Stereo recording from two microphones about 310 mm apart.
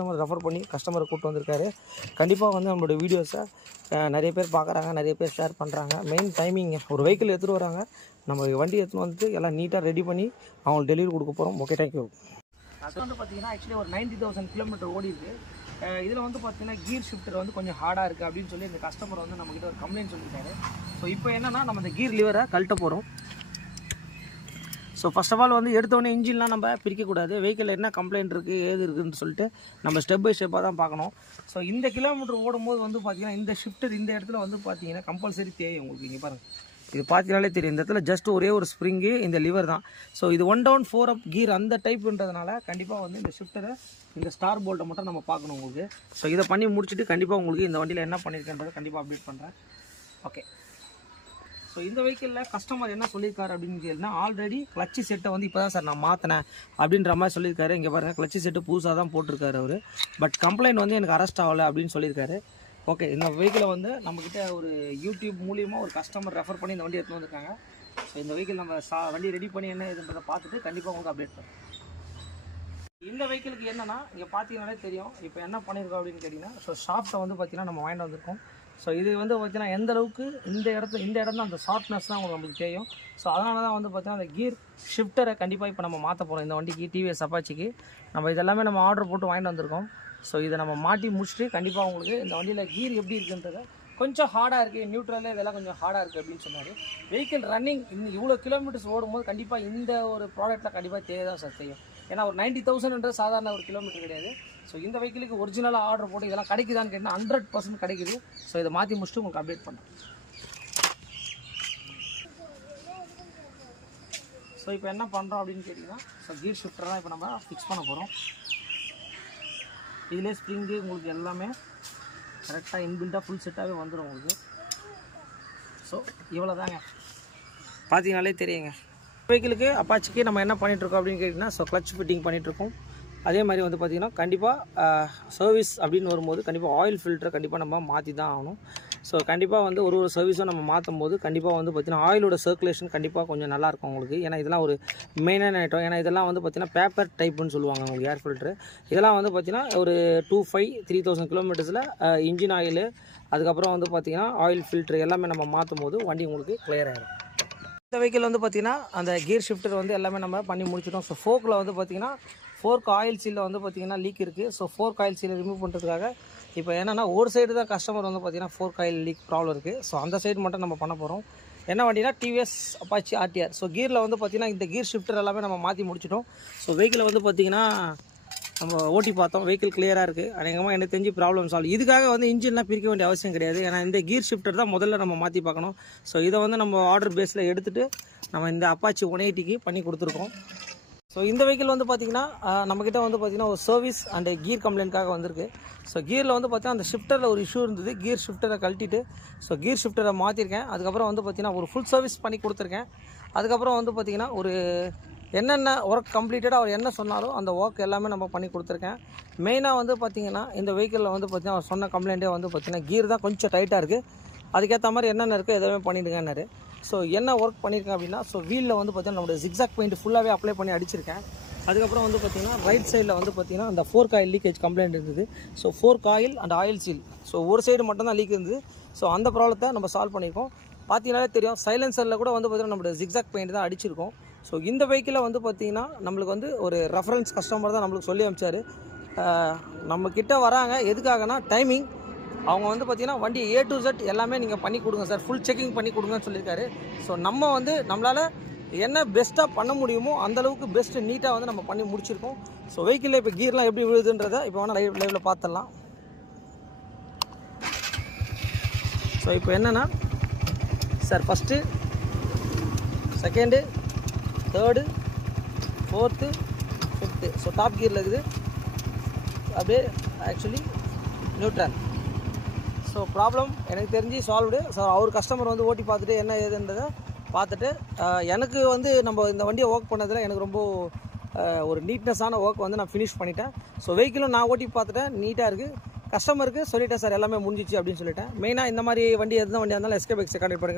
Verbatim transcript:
Refer பண்ணி கஸ்டமரை கூப்பிட்டு வந்திருக்காரு. கண்டிப்பாக வந்து நம்மளோட வீடியோஸை நிறைய பேர் பார்க்குறாங்க, நிறைய பேர் ஷேர் பண்ணுறாங்க. மெயின் டைமிங், ஒரு வெஹிக்கிள் எடுத்துகிட்டு வராங்க, நம்ம வண்டி எடுத்துன்னு வந்து எல்லாம் நீட்டாக ரெடி பண்ணி அவங்களுக்கு டெலிவரி கொடுக்க போகிறோம். Okay, thank you. அது வந்து பார்த்தீங்கன்னா ஆக்சுவலி ஒரு நைன்ட்டி தௌசண்ட் கிலோமீட்டர் ஓடி இருக்குது. இதில் வந்து பார்த்தீங்கன்னா கீர் ஷிஃப்டர் வந்து கொஞ்சம் ஹார்டாக இருக்குது அப்படின்னு சொல்லி இந்த கஸ்டமர் வந்து நம்மக்கிட்ட ஒரு கம்ப்ளைண்ட் சொல்லியிருக்காரு. ஸோ இப்போ என்னென்னா நம்ம இந்த கீர் லிவரை கழட்ட போகிறோம். ஸோ ஃபஸ்ட் ஆஃப் ஆல் வந்து எடுத்தோடனே இன்ஜின்லாம் நம்ம பிரிக்கக்கூடாது. வெஹிக்கிள் என்ன கம்ப்ளைண்ட் இருக்குது, ஏது இருக்குதுன்னு சொல்லிட்டு நம்ம ஸ்டெப் பை ஸ்டெப்பாக தான் பார்க்கணும். ஸோ இந்த கிலோமீட்டர் ஓடும்போது வந்து பார்த்தீங்கன்னா இந்த ஷிஃப்டர் இந்த இடத்துல வந்து பார்த்தீங்கன்னா கம்பல்சரி தேவை உங்களுக்கு. இங்கே பாருங்கள், இது பார்த்தீங்கனாலே தெரியும். இந்த இடத்துல ஜஸ்ட் ஒரே ஒரு ஸ்ப்ரிங்கு, இந்த லிவர் தான். ஸோ இது ஒன் டவுன் ஃபோர் அப் கீர் அந்த டைப்புன்றதுனால கண்டிப்பாக வந்து இந்த ஷிஃப்டரை இந்த ஸ்டார் போல்ட்டை மட்டும் நம்ம பார்க்கணும் உங்களுக்கு. ஸோ இதை பண்ணி முடிச்சுட்டு கண்டிப்பாக உங்களுக்கு இந்த வண்டியில் என்ன பண்ணியிருக்கேன்றதை கண்டிப்பாக அப்டேட் பண்ணுறேன். ஓகே, ஸோ இந்த வெஹிக்கிளில் கஸ்டமர் என்ன சொல்லியிருக்காரு அப்படின்னு கேட்டிங்கன்னா, ஆல்ரெடி கிளச்சி செட்டை வந்து இப்போ தான் சார் நான் மாற்றினேன் அப்படின்ற மாதிரி சொல்லியிருக்காரு. இங்கே பாருங்கள், கிளச்சி செட்டு புதுசாக தான் போட்டிருக்காரு அவர். பட் கம்ப்ளைண்ட் வந்து எனக்கு அரெஸ்ட் ஆகலை அப்படின்னு சொல்லியிருக்காரு. ஓகே, இந்த வெஹிக்கிளை வந்து நம்மக்கிட்ட ஒரு யூடியூப் மூலியமாக ஒரு கஸ்டமர் ரெஃபர் பண்ணி இந்த வண்டி எடுத்து வந்திருக்காங்க. ஸோ இந்த வெஹிக்கிள் நம்ம சா வண்டி ரெடி பண்ணி என்ன இதுன்றதை பார்த்துட்டு கண்டிப்பாக உங்களுக்கு அப்டேட் பண்ணுறேன். இந்த வெஹிக்கிளுக்கு என்னென்னா இங்கே பார்த்தீங்கன்னாலே தெரியும். இப்போ என்ன பண்ணியிருக்கோம் அப்படின்னு கேட்டிங்கன்னா, ஸோ ஷாஃப்ட்டை வந்து பார்த்திங்கன்னா நம்ம வாங்கிட்டு வந்திருக்கோம். ஸோ இது வந்து பார்த்திங்கன்னா எந்த அளவுக்கு இந்த இடத்துல இந்த இடம் தான் அந்த ஷார்ப்னஸ் தான் உங்களுக்கு நம்மளுக்கு தெரியும். ஸோ அதனால தான் வந்து பார்த்திங்கன்னா அந்த கீர் ஷிஃப்டரை கண்டிப்பாக இப்போ நம்ம மாற்ற போகிறோம். இந்த வண்டிக்கு டிவிஎஸ் அப்பாச்சிக்கு நம்ம இதெல்லாமே நம்ம ஆர்டர் போட்டு வாங்கிட்டு வந்திருக்கோம். ஸோ இதை நம்ம மாட்டி முடிச்சுட்டு கண்டிப்பாக உங்களுக்கு இந்த வண்டியில் கீர் எப்படி இருக்குன்றதை கொஞ்சம் ஹார்டாக இருக்குது, நியூட்ரலில் இதெல்லாம் கொஞ்சம் ஹார்டாக இருக்குது அப்படின்னு சொன்னார். வெஹிக்கிள் ரன்னிங் இன்னும் இவ்வளோ கிலோமீட்டர்ஸ் ஓடும்போது கண்டிப்பாக இந்த ஒரு ப்ராடக்ட்டில் கண்டிப்பாக தேவை தான் சார் செய்யும். ஏன்னா ஒரு நைன்ட்டி தௌசண்ட்ன்றது சாதாரண ஒரு கிலோமீட்டர் கிடையாது. ஸோ இந்த வெஹிக்கிளுக்கு ஒரிஜினலாக ஆர்டர் போட்டு இதெல்லாம் கிடைக்குதான்னு கேட்டால் ஹண்ட்ரட் பர்சன்ட் கிடைக்குது. ஸோ இதை மாற்றி முடிச்சுட்டு உங்களுக்கு அப்டேட் பண்ணுறேன். ஸோ இப்போ என்ன பண்ணுறோம் அப்படின்னு கேட்டிங்கன்னா, ஸோ கீர் ஷிஃப்டர் தான் இப்போ நம்ம ஃபிக்ஸ் பண்ண போகிறோம். இதிலே ஸ்ப்ரிங்கு உங்களுக்கு எல்லாமே கரெக்டாக இன்பில்டாக ஃபுல் செட்டாகவே வந்துடும் உங்களுக்கு. ஸோ இவ்வளோ தாங்க, பார்த்தீங்கனாலே தெரியுங்க. வெஹிக்கிளுக்கு அப்பாச்சிக்கு நம்ம என்ன பண்ணிகிட்ருக்கோம் அப்படின்னு கேட்டிங்கன்னா, ஸோ கிளச் ஃபிட்டிங் பண்ணிகிட்ருக்கோம். அதே மாதிரி வந்து பார்த்திங்கன்னா கண்டிப்பாக சர்வீஸ் அப்படின்னு வரும்போது கண்டிப்பாக ஆயில் ஃபில்டரை கண்டிப்பாக நம்ம மாற்றி தான் ஆகணும். ஸோ கண்டிப்பாக வந்து ஒரு ஒரு சர்வீஸும் நம்ம மாற்றும் போது கண்டிப்பாக வந்து பார்த்திங்கன்னா ஆயிலோட சர்க்குலேஷன் கண்டிப்பாக கொஞ்சம் நல்லாயிருக்கும் உங்களுக்கு. ஏன்னா இதெல்லாம் ஒரு மெயினான ஐட்டம். ஏன்னா இதெல்லாம் வந்து பார்த்திங்கன்னா பேப்பர் டைப்புன்னு சொல்லுவாங்க உங்களுக்கு ஏர் ஃபில்ட்ரு. இதெல்லாம் வந்து பார்த்திங்கன்னா ஒரு two five three thousand கிலோமீட்டர்ஸில் engine oil, அதுக்கப்புறம் வந்து பார்த்திங்கன்னா ஆயில் ஃபில்ட்ரு எல்லாமே நம்ம மாற்றும் போது வண்டி உங்களுக்கு கிளியர் ஆகிடும். இந்த வெஹிக்கிள் வந்து பார்த்திங்கன்னா அந்த கியர் ஷிஃப்டர் வந்து எல்லாமே நம்ம பண்ணி முடிச்சிட்டோம். ஸோ ஃபோக்கில் வந்து பார்த்திங்கன்னா ஃபோர்க் ஆயில் சீலில் வந்து பார்த்திங்கன்னா லீக் இருக்குது. ஸோ ஃபோர்க் ஆயில் சீலை ரிமூவ் பண்ணுறதுக்காக இப்போ என்னென்னா ஒரு சைடு தான் கஸ்டமர் வந்து பார்த்திங்கன்னா ஃபோர்க் ஆயில் லீக் ப்ராப்ளம் இருக்குது. ஸோ அந்த சைடு மட்டும் நம்ம பண்ண போகிறோம். என்ன வண்டினா டிவிஎஸ் அப்பாச்சி ஆர்டிஆர். ஸோ கீரில் வந்து பார்த்திங்கன்னா இந்த கீர் ஷிஃப்டர் எல்லாமே நம்ம மாற்றி முடிச்சிட்டோம். ஸோ வெஹிக்கிளை வந்து பார்த்திங்கன்னா நம்ம ஓட்டி பார்த்தோம், வெஹிக்கிள் கிளியராக இருக்குது. அநேகமாக எனக்கு தெரிஞ்சு ப்ராப்ளம் சால்வ். இதுக்காக வந்து இன்ஜின்லாம் பிரிக்க வேண்டிய அவசியம் கிடையாது. ஏன்னா இந்த கீர் ஷிஃப்டர் தான் முதல்ல நம்ம மாற்றி பார்க்கணும். ஸோ இதை வந்து நம்ம ஆர்டர் பேஸில் எடுத்துகிட்டு நம்ம இந்த அப்பாச்சி ஒன் எயிட்டிக்கு பண்ணி கொடுத்துருக்கோம். ஸோ இந்த வெஹிக்கிள் வந்து பார்த்திங்கன்னா நம்மக்கிட்ட வந்து பார்த்திங்கன்னா ஒரு சர்வீஸ் அண்ட் கீர் கம்ப்ளைண்ட்காக வந்திருக்கு. ஸோ கீரில் வந்து பார்த்திங்கன்னா அந்த ஷிஃப்டரில் ஒரு இஷ்யூ இருந்தது. கீர் ஷிஃப்டரை கழட்டிட்டு ஸோ கீர் ஷிஃப்டரை மாற்றிருக்கேன். அதுக்கப்புறம் வந்து பார்த்திங்கன்னா ஒரு ஃபுல் சர்வீஸ் பண்ணி கொடுத்துருக்கேன். அதுக்கப்புறம் வந்து பார்த்திங்கன்னா ஒரு என்னென்ன ஒர்க் கம்ப்ளீட்டடாக அவர் என்ன சொன்னாலும் அந்த ஒர்க் எல்லாமே நம்ம பண்ணி கொடுத்துருக்கேன். மெயினாக வந்து பார்த்திங்கன்னா இந்த வெஹிக்கிளில் வந்து பார்த்திங்கன்னா அவர் சொன்ன கம்ப்ளைண்ட்டே வந்து பார்த்திங்கன்னா கீர் தான் கொஞ்சம் டைட்டாக இருக்குது, அதுக்கேற்ற மாதிரி என்னென்ன இருக்குது எதுவுமே பண்ணிவிடுங்கன்னாரு. ஸோ என்ன ஒர்க் பண்ணியிருக்கேன் அப்படின்னா, ஸோ வீலில் வந்து பார்த்திங்கன்னா நம்மளோட ஜிக்ஸாக் பெயிண்ட் ஃபுல்லாகவே அப்ளை பண்ணி அடிச்சிருக்கேன். அதுக்கப்புறம் வந்து பார்த்திங்கன்னா ரைட் சைடில் வந்து பார்த்திங்கன்னா அந்த ஃபோர்க் ஆயில் லீக்கேஜ் கம்ப்ளைண்ட் இருந்தது. So fork oil and oil seal so ஒரு சைடு மட்டும்தான் லீக் இருந்தது. ஸோ அந்த ப்ராப்ளத்தை நம்ம சால்வ் பண்ணியிருக்கோம். பார்த்தீங்கன்னாலே தெரியும், சைலன்சரில் கூட வந்து பார்த்திங்கன்னா நம்மளோட ஜிக்ஸாக் பெயிண்ட் தான் அடிச்சிருக்கோம். ஸோ இந்த வெஹிக்கிளில் வந்து பார்த்திங்கன்னா நம்மளுக்கு வந்து ஒரு ரெஃபரன்ஸ் கஸ்டமர் தான் நம்மளுக்கு சொல்லி அனுப்பிச்சார். நம்மக்கிட்ட வராங்க எதுக்காகனா டைமிங். அவங்க வந்து பார்த்திங்கன்னா வண்டி ஏ டு ஜெட் எல்லாமே நீங்கள் பண்ணி கொடுங்க சார், ஃபுல் செக்கிங் பண்ணி கொடுங்கன்னு சொல்லியிருக்காரு. ஸோ நம்ம வந்து நம்மளால் என்ன பெஸ்ட்டாக பண்ண முடியுமோ அந்தளவுக்கு பெஸ்ட்டு நீட்டாக வந்து நம்ம பண்ணி முடிச்சிருக்கோம். ஸோ வெஹிக்கிளில் இப்போ கீர்லாம் எப்படி விழுதுன்றதை இப்போ வேணால் லைவ் லைவில் பார்த்துடலாம். ஸோ இப்போ என்னென்னா sir first, second, third, fourth, fifth. So top கீரில் இருக்குது அப்படியே ஆக்சுவலி நியூட்ரல். ஸோ ப்ராப்ளம் எனக்கு தெரிஞ்சு சால்வ்டு. ஸோ அவர் கஸ்டமர் வந்து ஓட்டி பார்த்துட்டு என்ன ஏதுன்றதை பார்த்துட்டு எனக்கு வந்து நம்ம இந்த வண்டியை ஒர்க் பண்ணதில் எனக்கு ரொம்ப ஒரு நீட்னஸான ஒர்க் வந்து நான் ஃபினிஷ் பண்ணிட்டேன். ஸோ வெஹிக்கிளும் நான் ஓட்டி பார்த்துட்டேன், நீட்டாக இருக்குது. கஸ்டமருக்கு சொல்லிட்டேன் சார் எல்லாமே முடிஞ்சிச்சு அப்படின்னு சொல்லிட்டேன். மெயினாக இந்த மாதிரி வண்டி எந்த வண்டியாக இருந்தாலும் எஸ்கே பைக்ஸை கான்டெக்ட் பண்ணுங்கள்.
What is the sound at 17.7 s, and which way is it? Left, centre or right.
Speech, centre.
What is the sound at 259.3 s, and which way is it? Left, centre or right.
A man's voice, centre.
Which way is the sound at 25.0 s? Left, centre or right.
Centre.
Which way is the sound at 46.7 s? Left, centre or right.
Centre.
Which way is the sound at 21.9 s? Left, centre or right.
Centre.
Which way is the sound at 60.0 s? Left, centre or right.
Centre.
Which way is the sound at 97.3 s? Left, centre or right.
Centre.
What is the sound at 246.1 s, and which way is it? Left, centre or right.
A man's voice, centre.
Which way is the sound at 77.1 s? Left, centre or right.
Centre.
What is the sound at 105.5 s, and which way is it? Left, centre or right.
Speech, centre.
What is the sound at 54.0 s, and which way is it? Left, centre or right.
A man's voice, centre.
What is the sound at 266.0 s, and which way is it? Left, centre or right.
A man's voice, centre.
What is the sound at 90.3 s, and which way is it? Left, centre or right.
Speech, centre.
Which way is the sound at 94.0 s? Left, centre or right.
Centre.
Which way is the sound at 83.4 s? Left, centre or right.
Centre.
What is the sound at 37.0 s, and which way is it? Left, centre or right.
Speech, centre.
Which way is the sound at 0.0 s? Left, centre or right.
Centre.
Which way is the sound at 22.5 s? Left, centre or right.
Centre.